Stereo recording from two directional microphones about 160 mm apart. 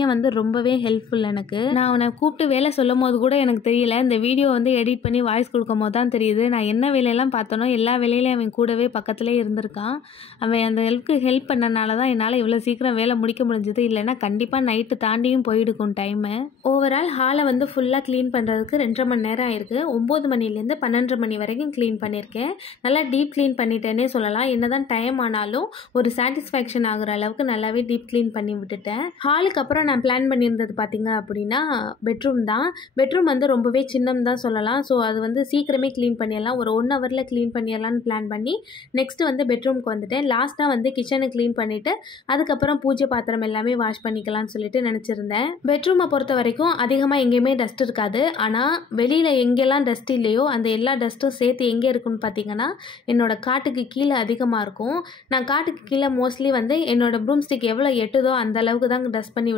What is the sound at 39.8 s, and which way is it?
A woman's voice, 30° left (ahead or behind).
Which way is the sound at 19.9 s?
35° left (ahead or behind).